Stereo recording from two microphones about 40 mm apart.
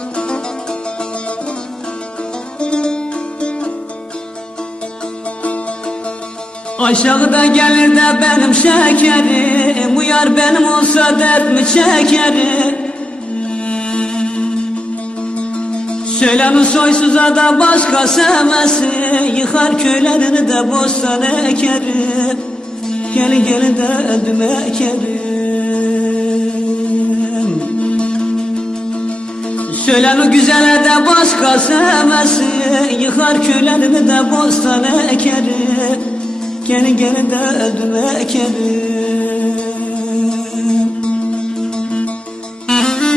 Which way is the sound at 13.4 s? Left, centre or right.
Left.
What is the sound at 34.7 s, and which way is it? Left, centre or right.
Music, left.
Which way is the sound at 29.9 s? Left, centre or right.
Left.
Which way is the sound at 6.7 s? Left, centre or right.
Left.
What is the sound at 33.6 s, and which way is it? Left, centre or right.
Music, left.